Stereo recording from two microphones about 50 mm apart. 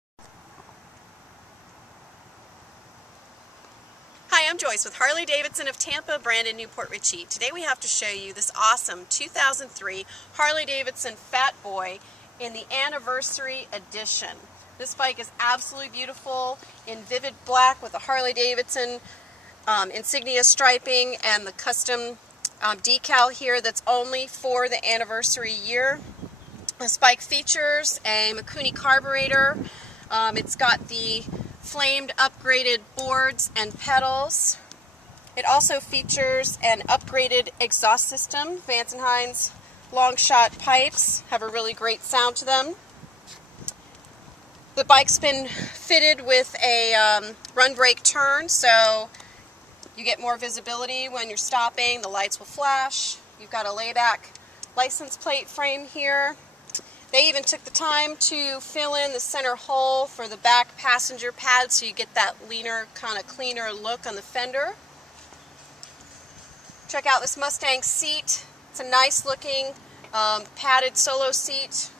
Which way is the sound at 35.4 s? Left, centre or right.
Left.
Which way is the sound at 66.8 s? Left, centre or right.
Centre.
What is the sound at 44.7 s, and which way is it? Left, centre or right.
Speech, centre.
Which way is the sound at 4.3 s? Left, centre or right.
Centre.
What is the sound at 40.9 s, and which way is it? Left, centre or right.
A woman's voice, left.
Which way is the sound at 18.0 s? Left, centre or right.
Left.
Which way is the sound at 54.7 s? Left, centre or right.
Centre.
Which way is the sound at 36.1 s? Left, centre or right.
Left.